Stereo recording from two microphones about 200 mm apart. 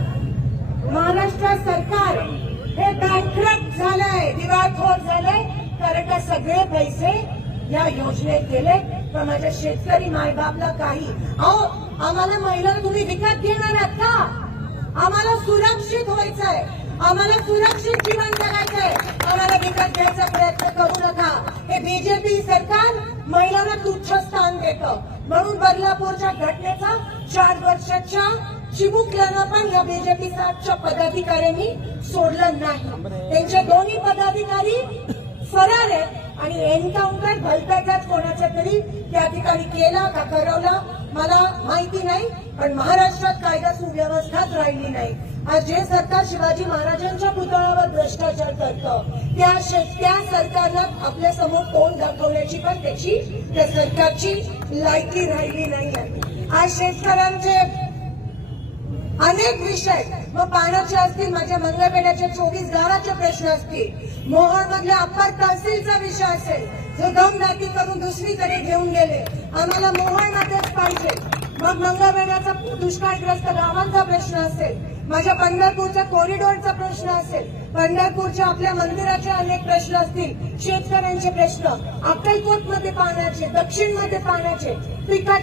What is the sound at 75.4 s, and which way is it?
A woman's voice, 55° left (ahead or behind).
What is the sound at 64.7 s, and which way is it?
A woman's voice, 55° left (ahead or behind).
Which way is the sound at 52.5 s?
55° left (ahead or behind).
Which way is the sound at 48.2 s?
55° left (ahead or behind).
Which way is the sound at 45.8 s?
60° left (ahead or behind).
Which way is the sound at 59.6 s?
55° left (ahead or behind).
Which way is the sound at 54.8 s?
55° left (ahead or behind).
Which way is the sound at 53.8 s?
55° left (ahead or behind).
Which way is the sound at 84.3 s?
55° left (ahead or behind).